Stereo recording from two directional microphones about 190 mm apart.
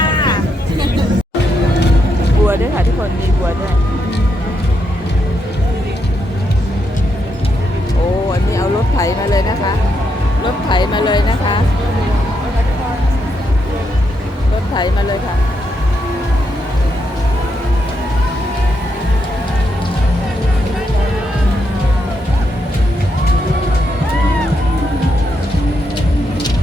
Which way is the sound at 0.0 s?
25° left (ahead or behind).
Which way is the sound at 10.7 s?
25° left (ahead or behind).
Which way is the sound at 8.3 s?
15° left (ahead or behind).